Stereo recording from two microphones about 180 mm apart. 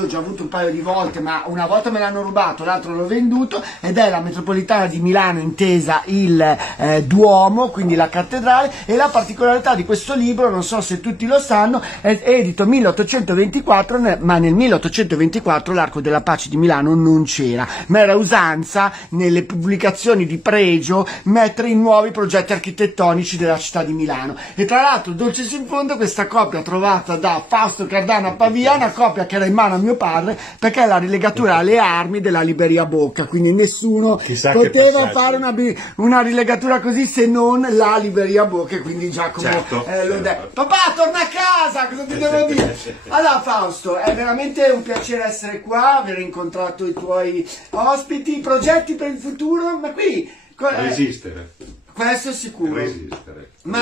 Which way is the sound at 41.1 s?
Centre (ahead or behind).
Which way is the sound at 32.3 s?
20° left (ahead or behind).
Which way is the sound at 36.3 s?
Centre (ahead or behind).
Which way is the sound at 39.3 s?
15° right (ahead or behind).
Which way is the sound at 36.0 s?
10° left (ahead or behind).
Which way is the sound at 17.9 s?
10° right (ahead or behind).